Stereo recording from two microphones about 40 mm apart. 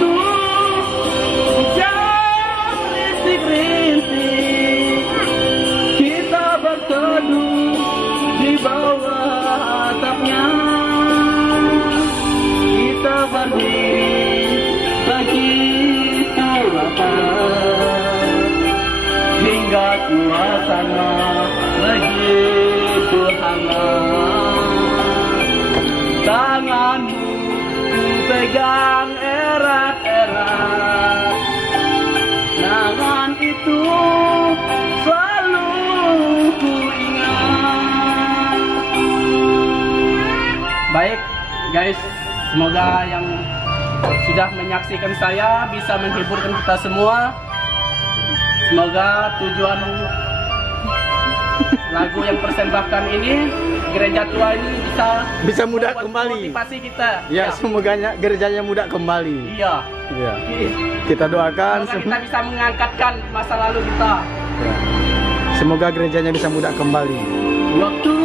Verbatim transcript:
Kita berteduh di bawah atapnya, kita berdiri bagi Tuhan hingga suasana begitu hangat. Tanganmu ku pegang erat-erat, tangan itu selalu ku ingat. Baik guys, semoga yang sudah menyaksikan saya bisa menghiburkan kita semua. Semoga tujuan lagu yang persembahkan ini, gereja tua ini bisa bisa mudah kembali. Motivasi kita. Ya, ya. Semoga gerejanya mudah kembali. Iya. Iya. Kita doakan semoga kita bisa mengangkatkan masa lalu kita. Ya. Semoga gerejanya bisa mudah kembali. Waktu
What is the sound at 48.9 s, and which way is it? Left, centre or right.
A woman's voice, left.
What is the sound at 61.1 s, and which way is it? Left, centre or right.
A man's voice, centre.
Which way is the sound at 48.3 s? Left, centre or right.
Left.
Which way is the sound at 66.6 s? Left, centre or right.
Left.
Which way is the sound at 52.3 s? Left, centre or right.
Left.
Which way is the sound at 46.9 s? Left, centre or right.
Left.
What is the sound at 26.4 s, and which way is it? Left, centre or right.
Music, left.